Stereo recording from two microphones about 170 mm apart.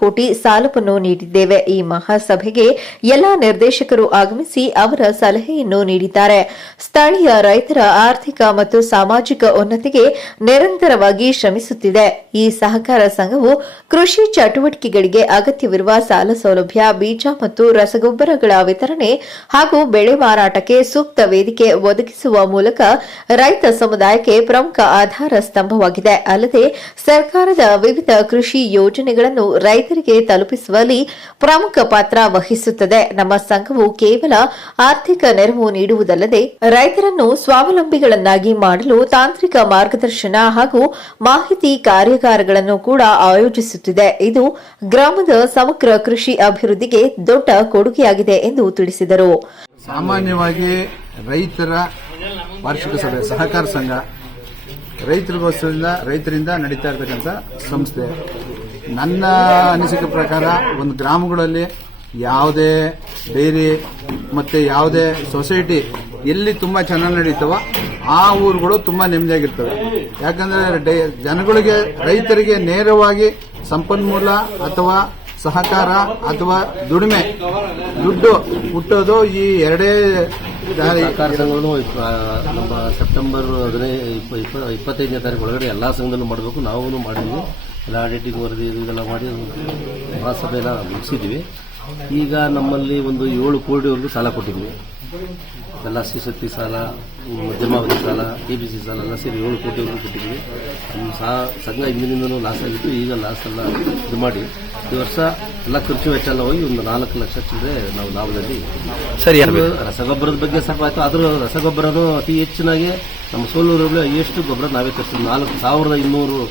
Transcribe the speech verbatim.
ಕೋಟಿ ಸಾಲವನ್ನು ನೀಡಿದ್ದೇವೆ. ಈ ಮಹಾಸಭೆಗೆ ಎಲ್ಲಾ ನಿರ್ದೇಶಕರು ಆಗಮಿಸಿ ಅವರ ಸಲಹೆಯನ್ನು ನೀಡಿದ್ದಾರೆ. ಸ್ಥಳೀಯ ರೈತರ ಆರ್ಥಿಕ ಮತ್ತು ಸಾಮಾಜಿಕ ಉನ್ನತಿಗೆ ನಿರಂತರವಾಗಿ ಶ್ರಮಿಸುತ್ತಿದೆ. ಈ ಸಹಕಾರ ಸಂಘವು ಕೃಷಿ ಚಟುವಟಿಕೆಗಳಿಗೆ ಅಗತ್ಯವಿರುವ ಸಾಲ ಸೌಲಭ್ಯ, ಬೀಜ ಮತ್ತು ರಸಗೊಬ್ಬರಗಳ ವಿತರಣೆ ಹಾಗೂ ಬೆಳೆ ಮಾರಾಟಕ್ಕೆ ಸೂಕ್ತ ವೇದಿಕೆ ಒದಗಿಸುವ ಮೂಲಕ ರೈತ ಸಮುದಾಯಕ್ಕೆ ಪ್ರಮುಖ ಆಧಾರ ಸ್ತಂಭವಾಗಿದೆ. ಅಲ್ಲದೆ ಸರ್ಕಾರದ ವಿವಿಧ ಕೃಷಿ ಯೋಜನೆಗಳನ್ನು ರೈತರಿಗೆ ತಲುಪಿಸುವಲ್ಲಿ ಪ್ರಮುಖ ಪಾತ್ರ ವಹಿಸುತ್ತದೆ. ನಮ್ಮ ಸಂಘವು ಕೇವಲ ಆರ್ಥಿಕ ನೆರವು ನೀಡುವುದಲ್ಲದೆ ರೈತರನ್ನು ಸ್ವಾವಲಂಬಿಗಳನ್ನಾಗಿ ಮಾಡಲು ತಾಂತ್ರಿಕ ಮಾರ್ಗದರ್ಶನ ಹಾಗೂ ಮಾಹಿತಿ ಕಾರ್ಯಾಗಾರಗಳನ್ನು ಕೂಡ ಆಯೋಜಿಸುತ್ತಿದೆ. ಇದು ಗ್ರಾಮದ ಸಮಗ್ರ ಕೃಷಿ ಅಭಿವೃದ್ಧಿಗೆ ದೊಡ್ಡ ಕೊಡುಗೆಯಾಗಿದೆ ಎಂದು ತಿಳಿಸಿದರು. ಸಾಮಾನ್ಯವಾಗಿ ರೈತರ ವಾರ್ಷಿಕ ಸಭೆ ಸಹಕಾರ ಸಂಘ ರೈತರಿಗೋಸ್ಕರದಿಂದ ರೈತರಿಂದ ನಡೀತಾ ಇರತಕ್ಕಂಥ ಸಂಸ್ಥೆ. ನನ್ನ ಅನಿಸಿಕೆ ಪ್ರಕಾರ ಒಂದು ಗ್ರಾಮಗಳಲ್ಲಿ ಯಾವುದೇ ಡೈರಿ ಮತ್ತೆ ಯಾವುದೇ ಸೊಸೈಟಿ ಎಲ್ಲಿ ತುಂಬಾ ಚೆನ್ನಾಗಿ ನಡೀತಾವೋ ಆ ಊರುಗಳು ತುಂಬಾ ನೆಮ್ಮದಿಯಾಗಿರ್ತವೆ. ಯಾಕಂದ್ರೆ ಜನಗಳಿಗೆ ರೈತರಿಗೆ ನೇರವಾಗಿ ಸಂಪನ್ಮೂಲ ಅಥವಾ ಸಹಕಾರ ಅಥವಾ ದುಡಿಮೆ ದುಡ್ಡು ಹುಟ್ಟೋದು ಈ ಎರಡೇ ಸಹಕಾರ ಸಂಘವನ್ನು ನಮ್ಮ ಸೆಪ್ಟೆಂಬರ್ ಇಪ್ಪತ್ತೈದನೇ ತಾರೀಕು ಒಳಗಡೆ ಎಲ್ಲಾ ಸಂಘದಲ್ಲೂ ಮಾಡಬೇಕು. ನಾವು ಮಾಡಿದ್ವಿ, ಎಲ್ಲ ಆಡಿಟಿಂಗ್ ವರದಿ ಇದೆಲ್ಲ ಮಾಡಿ ಮಹಾಸಭೆನ ಮುಗಿಸಿದ್ವಿ. ಈಗ ನಮ್ಮಲ್ಲಿ ಒಂದು ಏಳು ಕೋಟಿವರೆಗೂ ಸಾಲ ಕೊಟ್ಟಿದ್ವಿ. ಎಲ್ಲ ಶಿಶಕ್ತಿ ಸಾಲ, ಮಧ್ಯಮಾವಧಿ ಸಾಲ, ಕೆಬಿಸಿ ಸಾಲ ಎಲ್ಲ ಸೇರಿ ಏಳು ಕೋಟಿವರೆಗೂ ಕೊಟ್ಟಿದ್ವಿ. ನಮ್ಮ ಸಂಘ ಹಿಂದಿನಿಂದನೂ ಲಾಸ್ ಆಗಿತ್ತು. ಈಗ ಲಾಸ್ ಎಲ್ಲ ಇದು ಮಾಡಿ ಈ ವರ್ಷ ಎಲ್ಲ ಖರ್ಚು ವೆಚ್ಚ ಎಲ್ಲ ಹೋಗಿ ಒಂದು ನಾಲ್ಕು ಲಕ್ಷ ಚಿಲ್ಲರೆ ನಾವು ಲಾಭದಲ್ಲಿ. ಸರಿ, ರಸಗೊಬ್ಬರದ ಬಗ್ಗೆ ಸಾಕಾಯ್ತು. ಆದರೂ ರಸಗೊಬ್ಬರನು ಅತಿ ಹೆಚ್ಚಿನಾಗಿ ನಮ್ಮ ಸೋಲೂರಲ್ಲಿ ಎಷ್ಟು ಗೊಬ್ಬರ ನಾವೇ ಖರ್ಚು ನಾಲ್ಕು ಸಾವಿರದ ಇನ್ನೂರು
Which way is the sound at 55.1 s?
15° left (ahead or behind).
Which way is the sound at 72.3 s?
25° left (ahead or behind).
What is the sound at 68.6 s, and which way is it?
Speech, 20° left (ahead or behind).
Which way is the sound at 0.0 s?
Centre (ahead or behind).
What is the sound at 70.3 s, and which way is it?
Speech, 25° left (ahead or behind).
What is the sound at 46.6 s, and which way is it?
A woman's voice, centre (ahead or behind).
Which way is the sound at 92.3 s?
25° left (ahead or behind).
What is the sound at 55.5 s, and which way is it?
A woman's voice, centre (ahead or behind).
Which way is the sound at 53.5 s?
Centre (ahead or behind).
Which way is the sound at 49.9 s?
20° left (ahead or behind).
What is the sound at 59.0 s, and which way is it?
Speech, 25° left (ahead or behind).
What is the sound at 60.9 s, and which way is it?
Speech, 20° left (ahead or behind).